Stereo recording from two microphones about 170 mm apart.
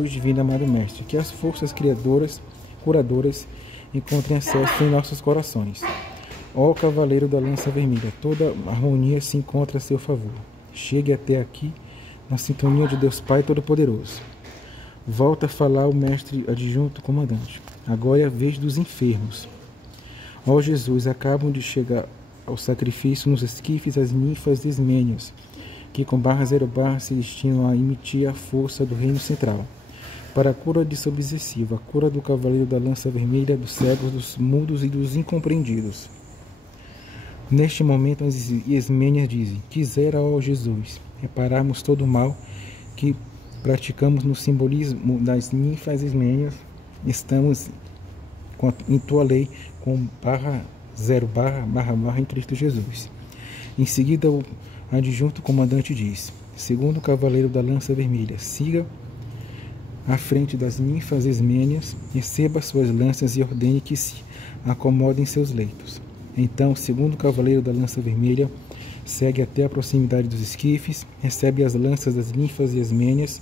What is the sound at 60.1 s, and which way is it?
Speech, 45° left (ahead or behind).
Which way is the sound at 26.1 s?
30° left (ahead or behind).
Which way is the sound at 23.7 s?
25° left (ahead or behind).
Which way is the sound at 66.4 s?
40° left (ahead or behind).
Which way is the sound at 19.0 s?
40° left (ahead or behind).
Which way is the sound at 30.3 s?
30° left (ahead or behind).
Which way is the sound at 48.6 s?
40° left (ahead or behind).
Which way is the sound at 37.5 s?
45° left (ahead or behind).